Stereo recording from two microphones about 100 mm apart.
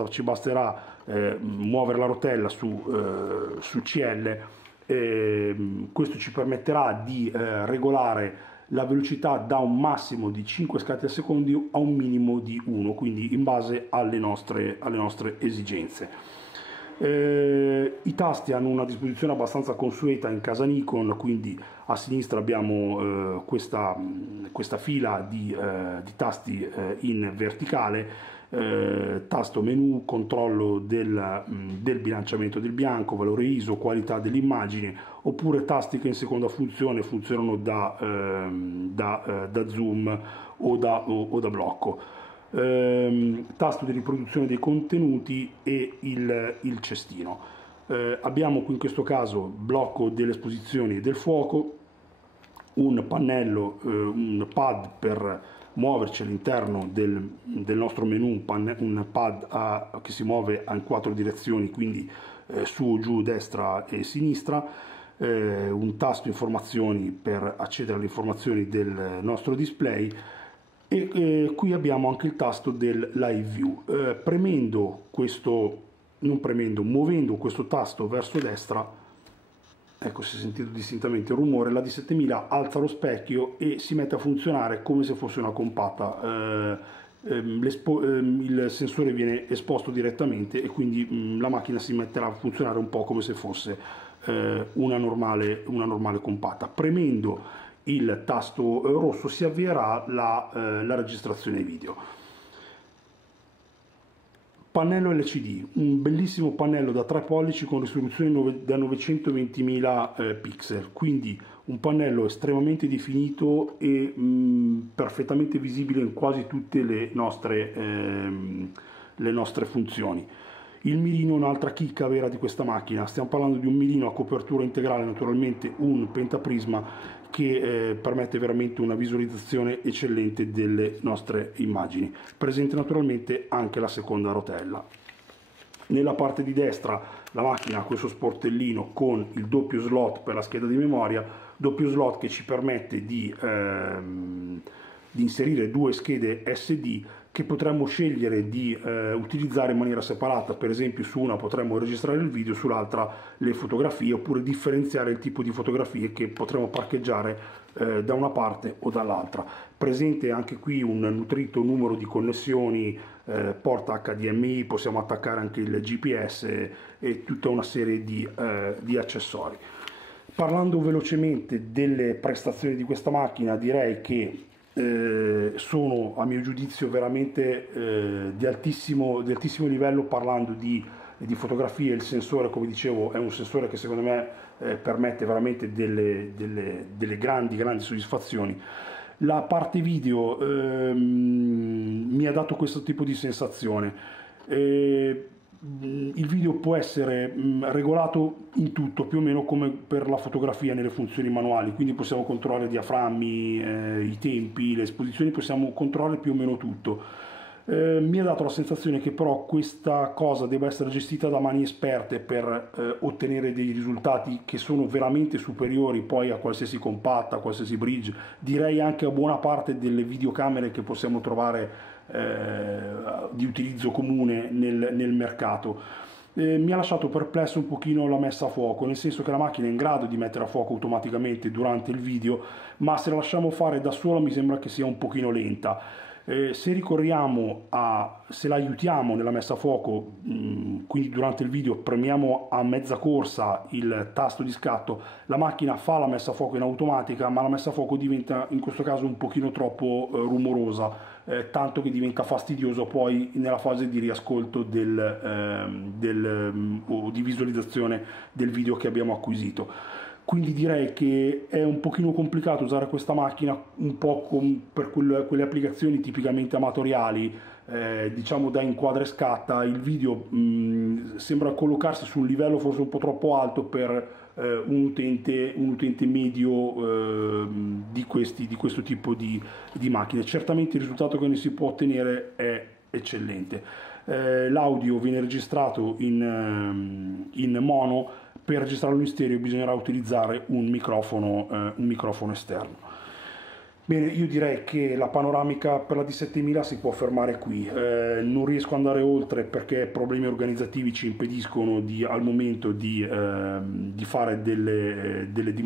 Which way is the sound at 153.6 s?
50° right (ahead or behind).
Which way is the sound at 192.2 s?
65° right (ahead or behind).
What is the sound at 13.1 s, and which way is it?
Speech, 60° right (ahead or behind).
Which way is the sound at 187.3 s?
60° right (ahead or behind).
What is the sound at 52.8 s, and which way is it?
Speech, 55° right (ahead or behind).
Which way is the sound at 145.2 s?
25° right (ahead or behind).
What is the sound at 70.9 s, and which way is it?
Speech, 60° right (ahead or behind).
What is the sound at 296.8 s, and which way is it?
Speech, 60° right (ahead or behind).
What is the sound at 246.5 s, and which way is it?
Speech, 55° right (ahead or behind).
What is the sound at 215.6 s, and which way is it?
Speech, 45° right (ahead or behind).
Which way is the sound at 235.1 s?
60° right (ahead or behind).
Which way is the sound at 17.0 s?
55° right (ahead or behind).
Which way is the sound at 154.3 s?
65° right (ahead or behind).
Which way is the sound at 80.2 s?
25° right (ahead or behind).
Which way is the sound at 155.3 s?
25° right (ahead or behind).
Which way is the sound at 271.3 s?
45° right (ahead or behind).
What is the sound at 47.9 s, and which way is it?
Speech, 55° right (ahead or behind).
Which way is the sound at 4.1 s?
45° right (ahead or behind).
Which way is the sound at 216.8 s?
65° right (ahead or behind).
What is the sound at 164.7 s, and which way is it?
Speech, 55° right (ahead or behind).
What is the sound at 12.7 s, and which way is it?
Speech, 45° right (ahead or behind).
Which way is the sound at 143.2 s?
45° right (ahead or behind).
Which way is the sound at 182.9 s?
40° right (ahead or behind).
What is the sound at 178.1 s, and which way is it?
Speech, 30° right (ahead or behind).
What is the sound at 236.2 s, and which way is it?
Speech, 55° right (ahead or behind).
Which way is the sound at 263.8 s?
35° right (ahead or behind).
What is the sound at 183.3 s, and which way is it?
Speech, 30° right (ahead or behind).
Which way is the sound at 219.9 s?
45° right (ahead or behind).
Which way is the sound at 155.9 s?
35° right (ahead or behind).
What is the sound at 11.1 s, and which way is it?
Speech, 45° right (ahead or behind).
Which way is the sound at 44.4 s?
45° right (ahead or behind).